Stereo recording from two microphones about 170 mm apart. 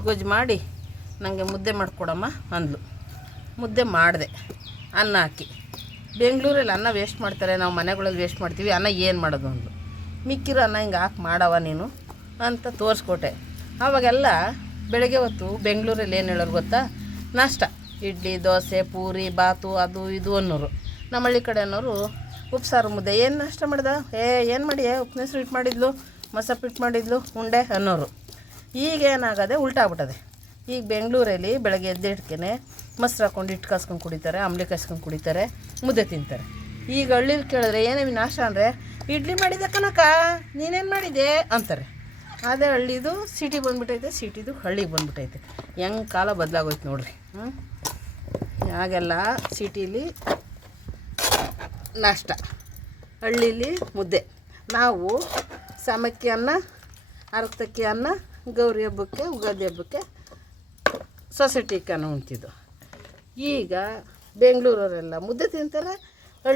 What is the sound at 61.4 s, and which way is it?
Speech, 10° right (ahead or behind).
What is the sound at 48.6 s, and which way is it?
Speech, 15° right (ahead or behind).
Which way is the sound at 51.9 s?
20° right (ahead or behind).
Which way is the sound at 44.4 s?
10° right (ahead or behind).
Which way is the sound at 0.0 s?
10° right (ahead or behind).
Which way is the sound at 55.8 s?
15° right (ahead or behind).